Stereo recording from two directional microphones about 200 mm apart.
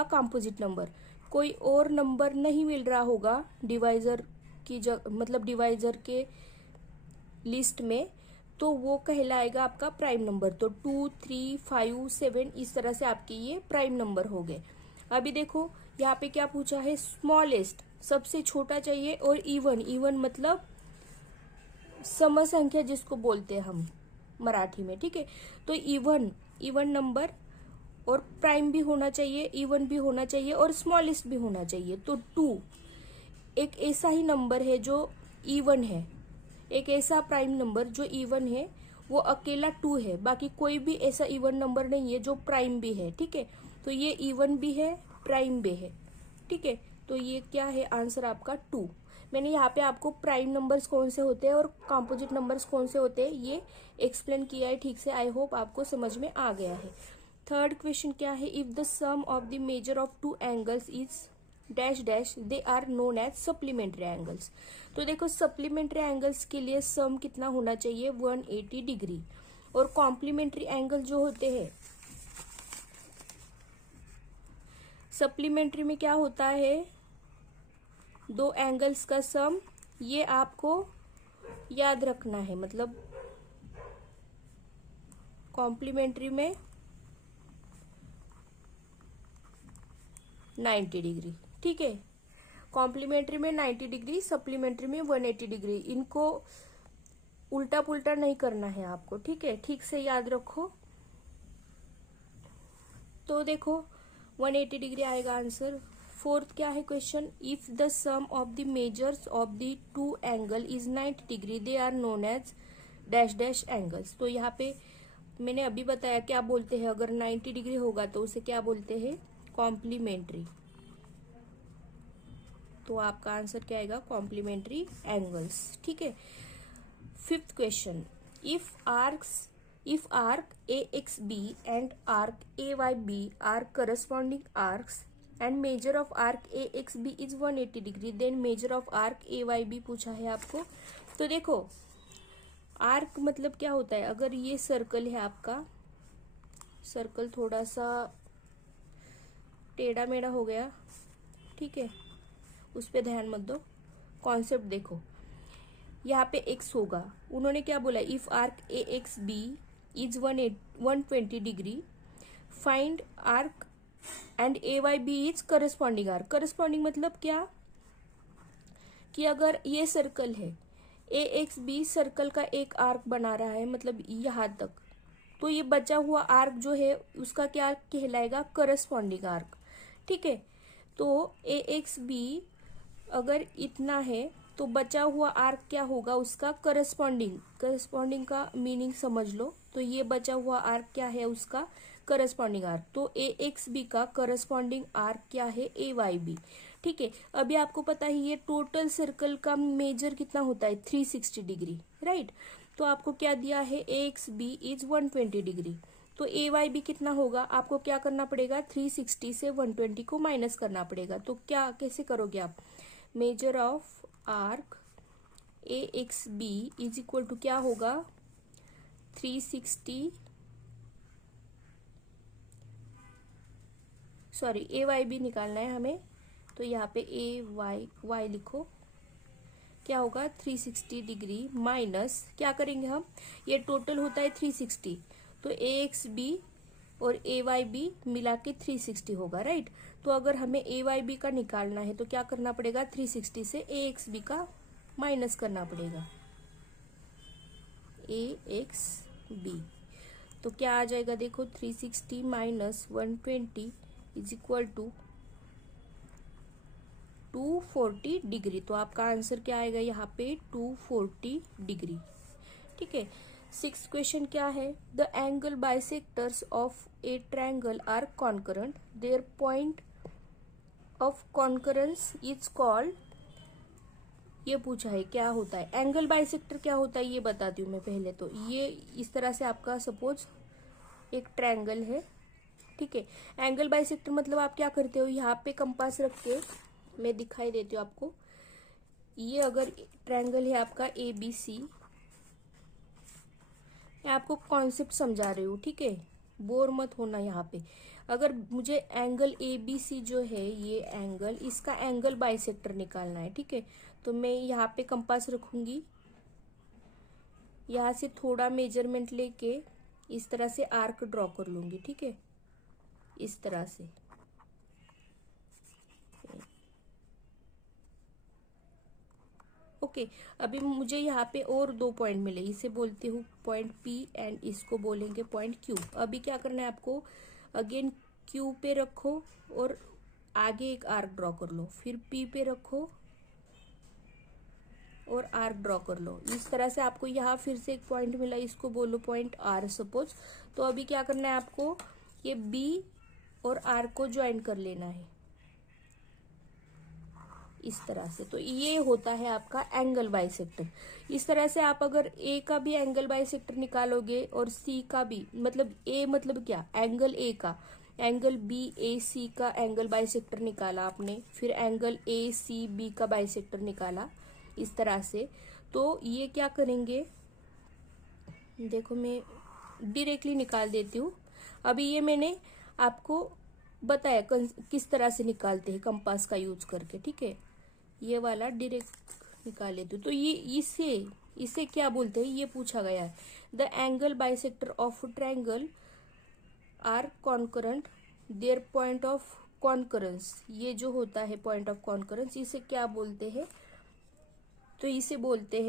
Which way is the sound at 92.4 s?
15° right (ahead or behind).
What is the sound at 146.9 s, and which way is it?
A woman's voice, 30° right (ahead or behind).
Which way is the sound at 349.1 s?
25° right (ahead or behind).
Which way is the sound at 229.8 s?
30° right (ahead or behind).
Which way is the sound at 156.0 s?
30° right (ahead or behind).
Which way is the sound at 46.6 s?
30° right (ahead or behind).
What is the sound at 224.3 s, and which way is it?
Speech, 30° right (ahead or behind).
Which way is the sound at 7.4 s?
25° right (ahead or behind).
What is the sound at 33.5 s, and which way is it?
A woman's voice, 30° right (ahead or behind).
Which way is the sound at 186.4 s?
25° right (ahead or behind).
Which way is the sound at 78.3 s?
30° right (ahead or behind).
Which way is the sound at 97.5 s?
15° right (ahead or behind).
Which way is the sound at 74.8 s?
30° right (ahead or behind).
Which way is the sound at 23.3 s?
25° right (ahead or behind).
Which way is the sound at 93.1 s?
20° right (ahead or behind).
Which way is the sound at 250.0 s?
30° right (ahead or behind).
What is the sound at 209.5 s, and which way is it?
Speech, 30° right (ahead or behind).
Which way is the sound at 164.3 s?
25° right (ahead or behind).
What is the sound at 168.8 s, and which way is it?
Speech, 30° right (ahead or behind).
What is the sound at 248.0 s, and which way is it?
Speech, 25° right (ahead or behind).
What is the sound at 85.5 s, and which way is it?
A woman's voice, 30° right (ahead or behind).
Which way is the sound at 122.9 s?
30° right (ahead or behind).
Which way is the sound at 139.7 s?
25° right (ahead or behind).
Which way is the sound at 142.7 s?
30° right (ahead or behind).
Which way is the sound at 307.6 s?
30° right (ahead or behind).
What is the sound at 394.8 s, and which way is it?
A woman's voice, 25° right (ahead or behind).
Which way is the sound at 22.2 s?
25° right (ahead or behind).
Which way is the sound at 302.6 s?
25° right (ahead or behind).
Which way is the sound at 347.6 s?
25° right (ahead or behind).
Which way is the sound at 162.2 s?
30° right (ahead or behind).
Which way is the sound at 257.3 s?
25° right (ahead or behind).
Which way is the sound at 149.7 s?
30° right (ahead or behind).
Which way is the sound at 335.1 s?
35° right (ahead or behind).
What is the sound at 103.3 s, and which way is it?
Speech, 25° right (ahead or behind).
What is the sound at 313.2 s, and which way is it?
Speech, 35° right (ahead or behind).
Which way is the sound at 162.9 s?
30° right (ahead or behind).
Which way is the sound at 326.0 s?
30° right (ahead or behind).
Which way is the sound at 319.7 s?
35° right (ahead or behind).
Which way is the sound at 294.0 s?
25° right (ahead or behind).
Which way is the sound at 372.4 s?
25° right (ahead or behind).